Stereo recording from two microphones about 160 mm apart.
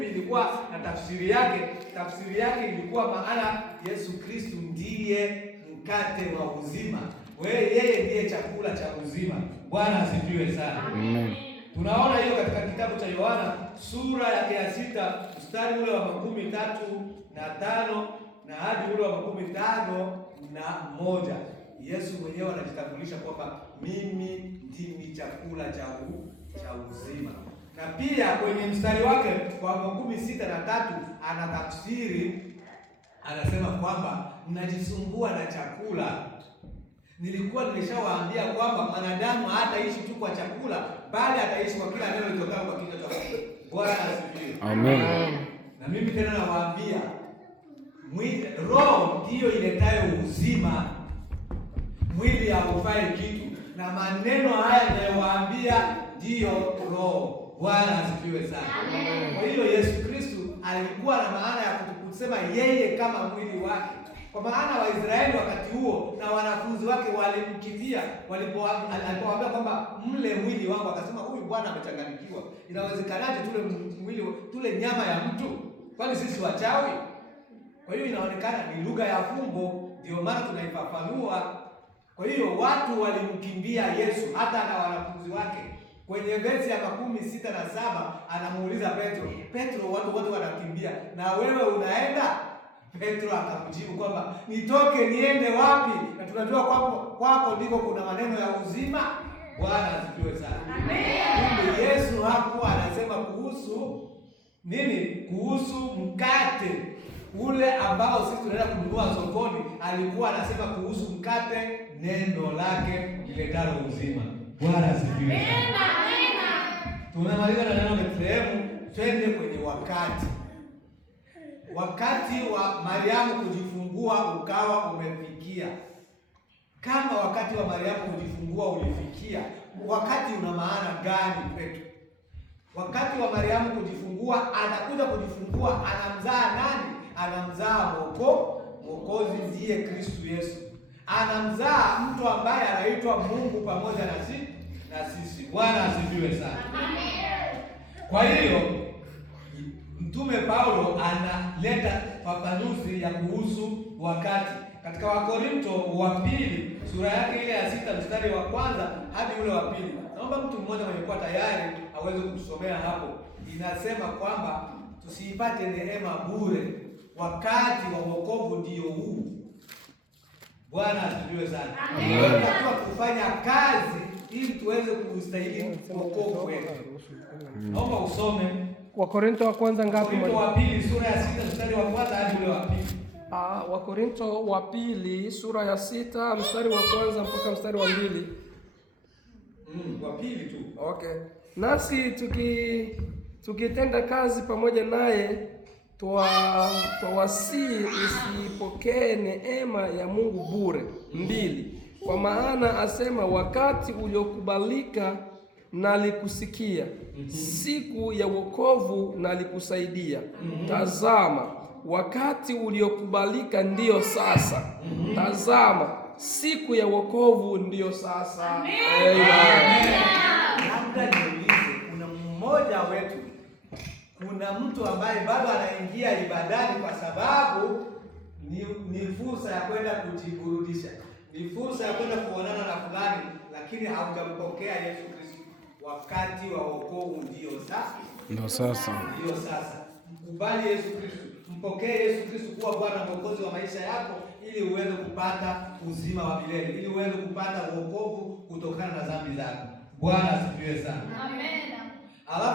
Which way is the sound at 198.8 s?
25° left (ahead or behind).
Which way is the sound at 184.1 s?
30° left (ahead or behind).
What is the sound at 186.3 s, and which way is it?
Speech, 15° right (ahead or behind).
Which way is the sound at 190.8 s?
20° left (ahead or behind).